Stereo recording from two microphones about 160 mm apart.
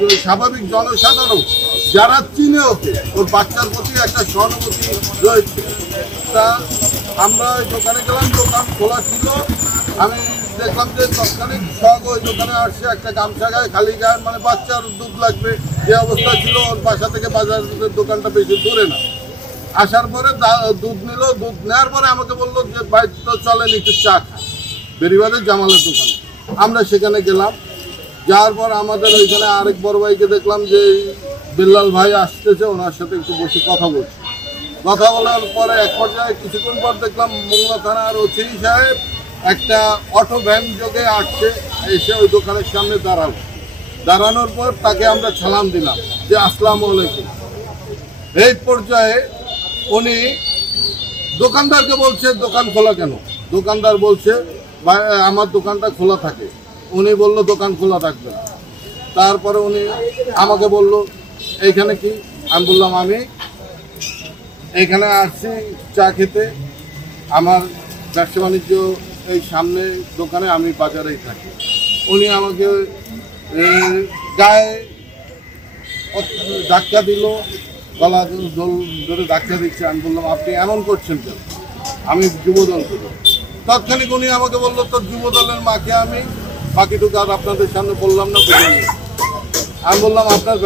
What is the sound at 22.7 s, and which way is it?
A man's voice, 25° right (ahead or behind).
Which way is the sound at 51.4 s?
35° right (ahead or behind).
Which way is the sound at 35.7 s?
30° right (ahead or behind).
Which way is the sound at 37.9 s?
25° right (ahead or behind).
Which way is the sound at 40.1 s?
30° right (ahead or behind).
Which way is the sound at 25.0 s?
30° right (ahead or behind).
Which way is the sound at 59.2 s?
30° right (ahead or behind).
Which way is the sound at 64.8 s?
30° right (ahead or behind).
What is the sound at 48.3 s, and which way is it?
A man's voice, 30° right (ahead or behind).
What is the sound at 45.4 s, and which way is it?
Speech, 30° right (ahead or behind).